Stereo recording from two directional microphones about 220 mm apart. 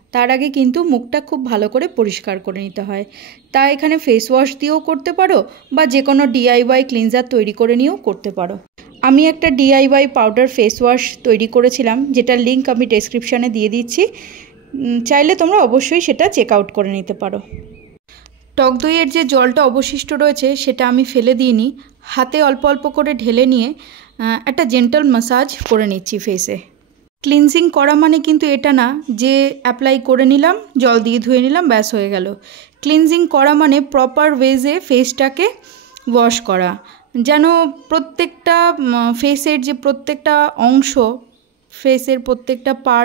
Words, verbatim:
তার আগে কিন্তু মুখটা খুব ভালো করে পরিষ্কার করে নিতে হয়। তা এখানে ফেস ওয়াশ দিয়েও করতে পারো বা যে কোনো ডিআইওয়াই ক্লিনজার তৈরি করে নিয়েও করতে পারো। আমি একটা ডিআইওয়াই পাউডার ফেস ওয়াশ তৈরি করেছিলাম, যেটার লিঙ্ক আমি ডেসক্রিপশানে দিয়ে দিচ্ছি, চাইলে তোমরা অবশ্যই সেটা চেক আউট করে নিতে পারো। টক দইয়ের যে জলটা অবশিষ্ট রয়েছে সেটা আমি ফেলে দিইনি, হাতে অল্প অল্প করে ঢেলে নিয়ে একটা জেন্টাল ম্যাসাজ করে নিচ্ছি ফেসে। ক্লিনজিং করা মানে কিন্তু এটা না যে অ্যাপ্লাই করে নিলাম, জল দিয়ে ধুয়ে নিলাম, ব্যাস হয়ে গেল। ক্লিনজিং করা মানে প্রপার ওয়েজে ফেসটাকে ওয়াশ করা, যেন প্রত্যেকটা ফেসের যে প্রত্যেকটা অংশ, ফেসের প্রত্যেকটা পার্ট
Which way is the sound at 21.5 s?
50° right (ahead or behind).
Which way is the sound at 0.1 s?
50° right (ahead or behind).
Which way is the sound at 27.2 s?
50° right (ahead or behind).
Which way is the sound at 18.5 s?
50° right (ahead or behind).